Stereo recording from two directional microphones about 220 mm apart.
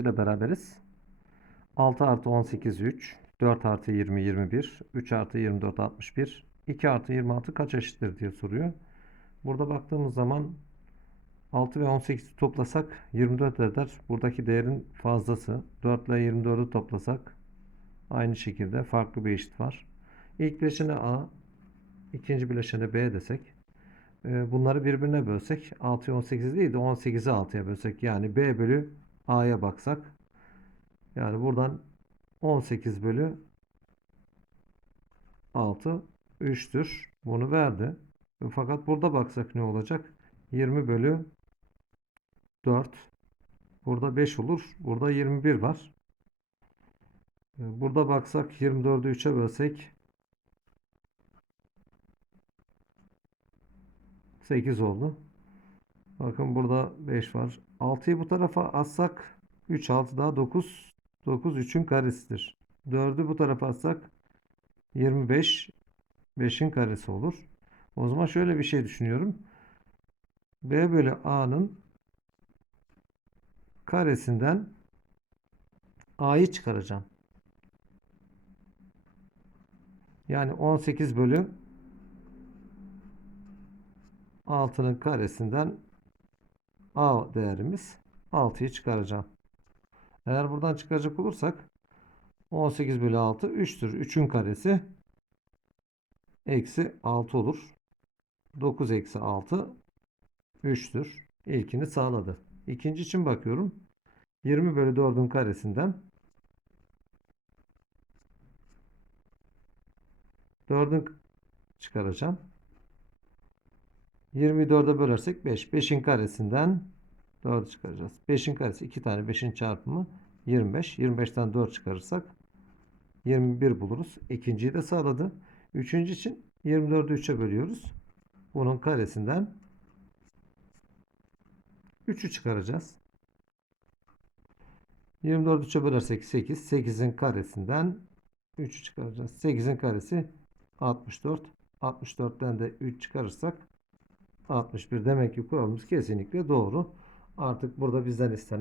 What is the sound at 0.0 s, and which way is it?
Speech, 45° right (ahead or behind).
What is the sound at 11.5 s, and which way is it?
Speech, 40° right (ahead or behind).